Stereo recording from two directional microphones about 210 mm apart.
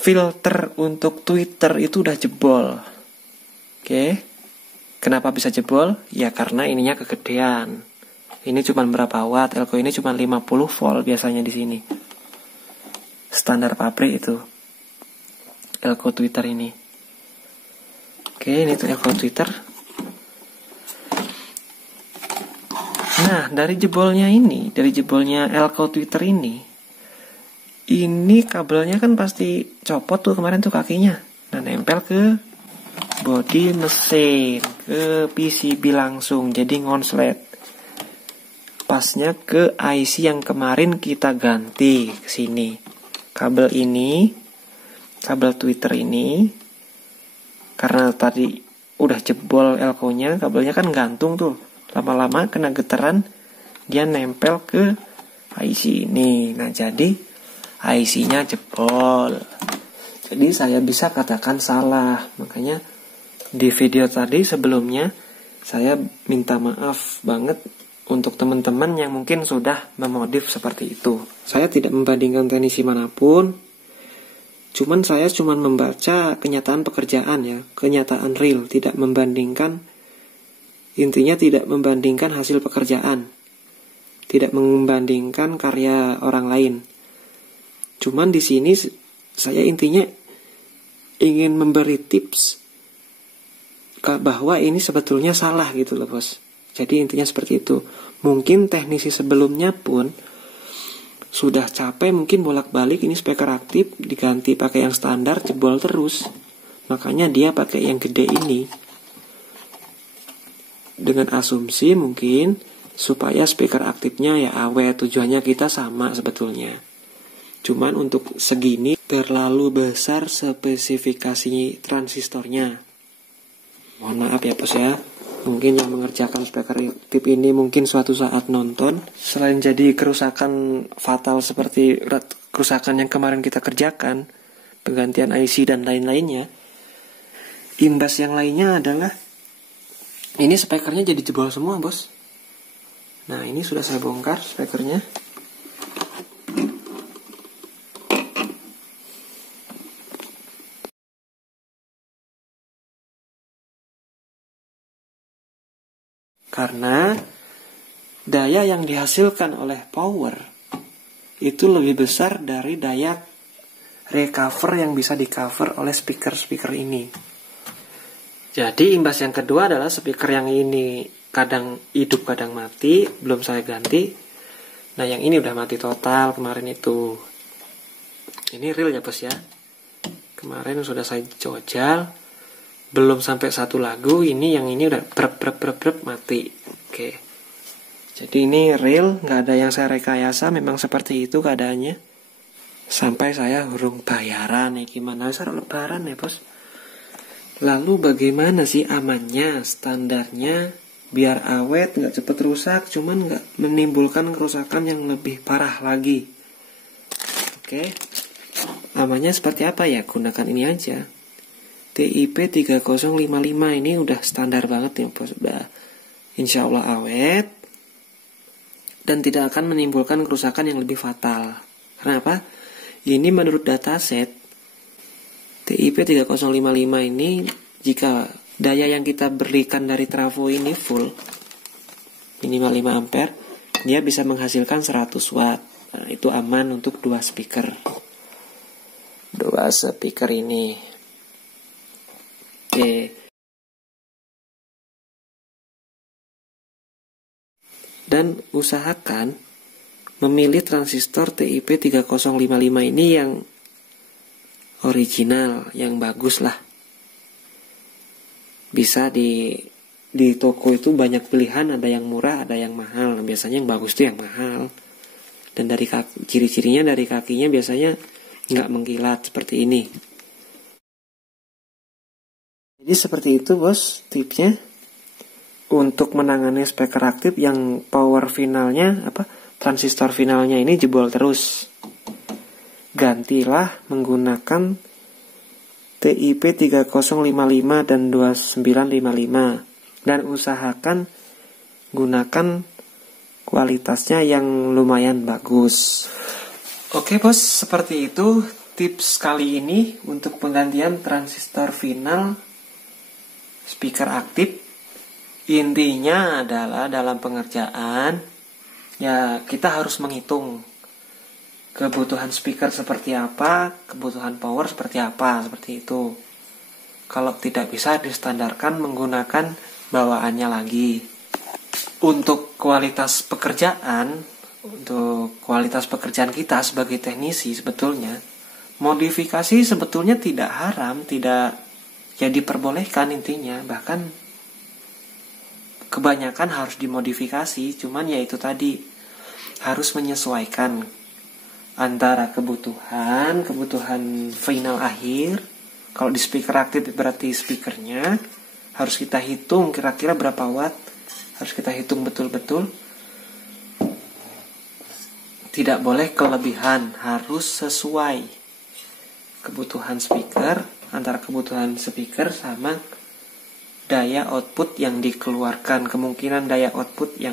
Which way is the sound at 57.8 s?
Centre (ahead or behind).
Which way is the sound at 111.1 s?
25° right (ahead or behind).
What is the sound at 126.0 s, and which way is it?
Speech, 25° right (ahead or behind).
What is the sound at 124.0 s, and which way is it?
Speech, 35° right (ahead or behind).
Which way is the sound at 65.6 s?
30° left (ahead or behind).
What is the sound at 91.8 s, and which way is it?
Speech, 25° right (ahead or behind).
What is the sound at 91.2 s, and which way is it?
Speech, 25° right (ahead or behind).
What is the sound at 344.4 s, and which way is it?
Speech, 5° right (ahead or behind).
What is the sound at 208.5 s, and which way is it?
Speech, 45° left (ahead or behind).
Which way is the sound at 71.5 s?
25° right (ahead or behind).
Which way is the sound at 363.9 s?
Centre (ahead or behind).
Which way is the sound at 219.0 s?
50° left (ahead or behind).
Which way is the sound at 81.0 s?
30° right (ahead or behind).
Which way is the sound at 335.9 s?
Centre (ahead or behind).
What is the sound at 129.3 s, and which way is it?
Speech, 45° right (ahead or behind).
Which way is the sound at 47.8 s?
5° left (ahead or behind).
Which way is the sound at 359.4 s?
Centre (ahead or behind).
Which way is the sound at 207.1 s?
10° left (ahead or behind).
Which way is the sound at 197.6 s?
45° left (ahead or behind).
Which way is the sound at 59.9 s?
20° left (ahead or behind).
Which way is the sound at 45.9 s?
5° left (ahead or behind).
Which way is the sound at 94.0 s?
25° right (ahead or behind).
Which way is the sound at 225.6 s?
45° left (ahead or behind).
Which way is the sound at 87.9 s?
25° right (ahead or behind).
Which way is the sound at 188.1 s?
30° right (ahead or behind).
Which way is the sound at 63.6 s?
10° left (ahead or behind).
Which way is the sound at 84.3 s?
30° right (ahead or behind).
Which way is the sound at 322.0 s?
5° right (ahead or behind).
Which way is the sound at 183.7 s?
Centre (ahead or behind).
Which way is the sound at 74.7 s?
25° right (ahead or behind).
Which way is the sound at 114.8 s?
25° right (ahead or behind).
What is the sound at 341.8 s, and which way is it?
Speech, centre (ahead or behind).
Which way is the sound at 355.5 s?
Centre (ahead or behind).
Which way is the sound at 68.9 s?
10° left (ahead or behind).